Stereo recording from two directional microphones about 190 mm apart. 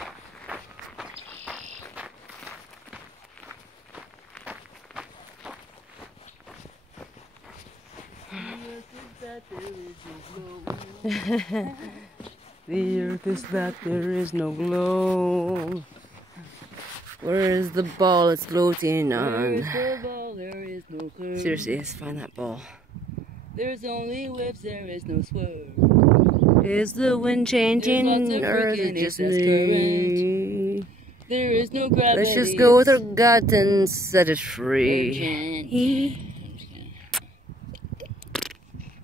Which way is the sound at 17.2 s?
15° right (ahead or behind).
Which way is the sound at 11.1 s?
Centre (ahead or behind).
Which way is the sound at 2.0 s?
5° right (ahead or behind).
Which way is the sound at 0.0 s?
Centre (ahead or behind).